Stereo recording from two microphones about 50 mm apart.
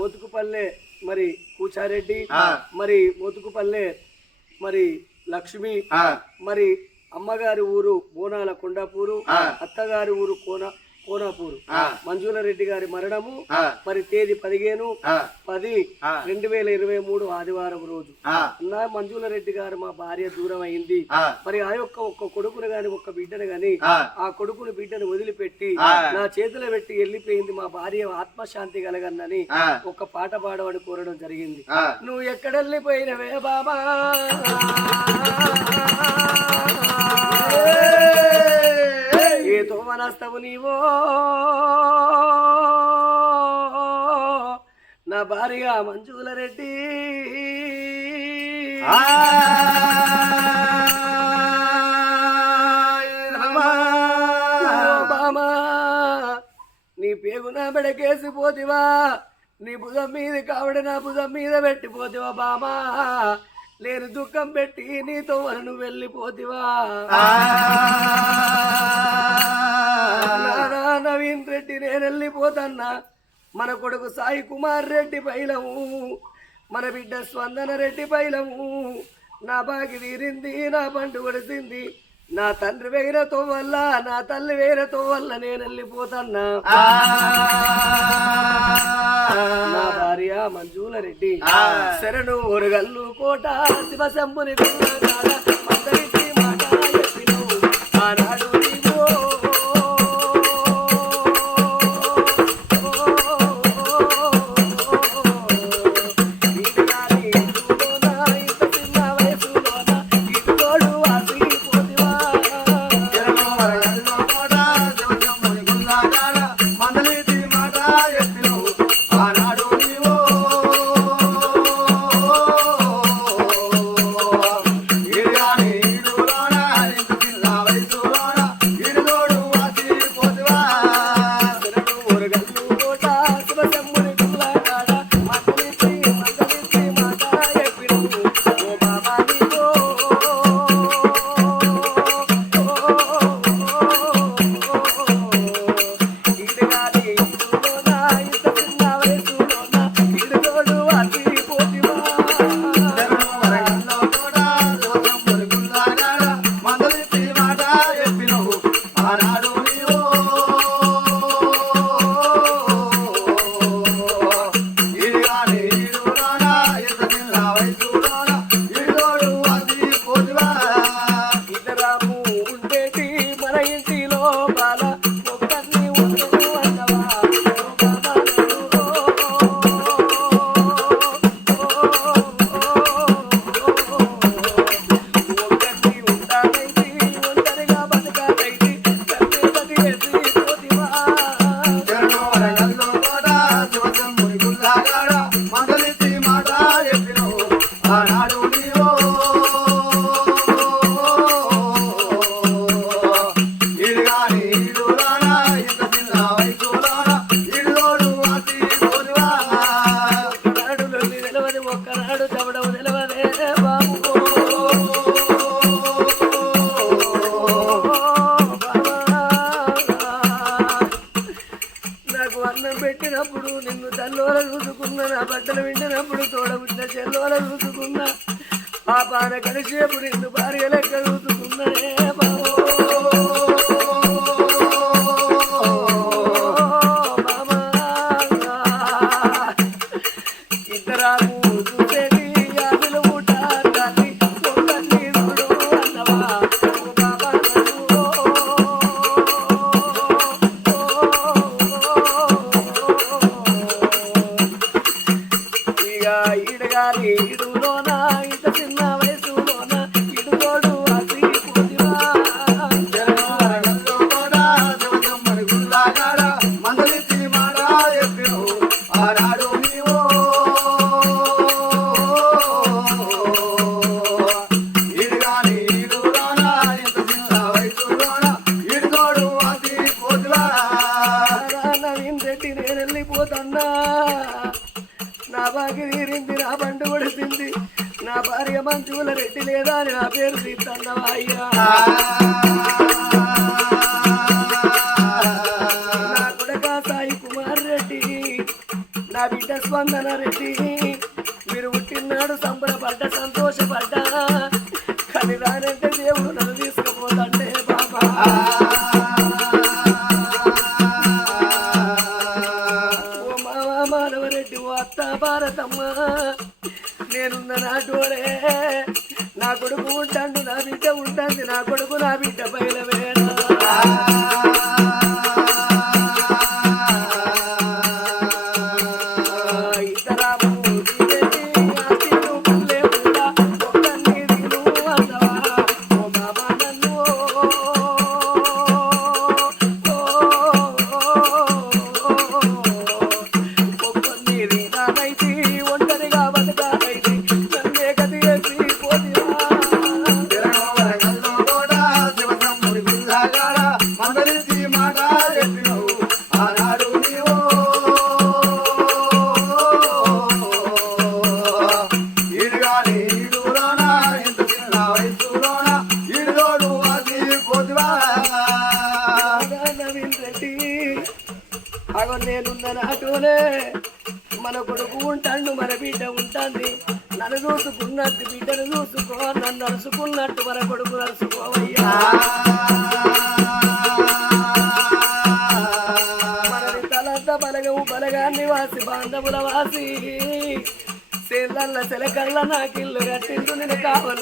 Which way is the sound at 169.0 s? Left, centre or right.
Left.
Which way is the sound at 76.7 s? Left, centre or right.
Centre.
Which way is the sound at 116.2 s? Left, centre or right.
Left.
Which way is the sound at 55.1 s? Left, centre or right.
Centre.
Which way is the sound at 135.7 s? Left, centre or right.
Right.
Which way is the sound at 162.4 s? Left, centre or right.
Left.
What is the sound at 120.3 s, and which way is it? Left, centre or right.
Music, right.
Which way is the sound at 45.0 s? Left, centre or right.
Centre.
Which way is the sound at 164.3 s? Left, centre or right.
Left.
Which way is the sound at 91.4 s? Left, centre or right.
Left.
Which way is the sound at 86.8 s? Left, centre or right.
Left.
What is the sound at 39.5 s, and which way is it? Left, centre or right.
Music, centre.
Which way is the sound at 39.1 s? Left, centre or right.
Left.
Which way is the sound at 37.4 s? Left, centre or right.
Left.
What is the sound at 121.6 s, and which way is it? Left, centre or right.
Music, left.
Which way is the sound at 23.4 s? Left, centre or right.
Centre.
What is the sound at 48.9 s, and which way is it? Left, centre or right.
Music, left.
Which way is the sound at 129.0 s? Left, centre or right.
Left.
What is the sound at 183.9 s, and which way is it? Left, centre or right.
Music, right.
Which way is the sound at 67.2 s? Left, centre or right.
Left.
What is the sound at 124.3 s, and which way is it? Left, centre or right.
Music, right.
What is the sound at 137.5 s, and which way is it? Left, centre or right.
Music, right.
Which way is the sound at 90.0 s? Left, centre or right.
Centre.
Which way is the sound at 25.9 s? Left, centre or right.
Left.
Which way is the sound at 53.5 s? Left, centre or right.
Left.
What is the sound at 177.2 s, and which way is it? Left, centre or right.
Music, right.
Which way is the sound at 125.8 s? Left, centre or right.
Left.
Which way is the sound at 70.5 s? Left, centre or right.
Centre.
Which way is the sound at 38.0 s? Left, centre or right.
Left.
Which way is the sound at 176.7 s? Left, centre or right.
Centre.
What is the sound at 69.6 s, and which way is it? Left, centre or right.
Music, left.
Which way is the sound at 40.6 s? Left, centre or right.
Centre.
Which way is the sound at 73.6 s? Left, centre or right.
Centre.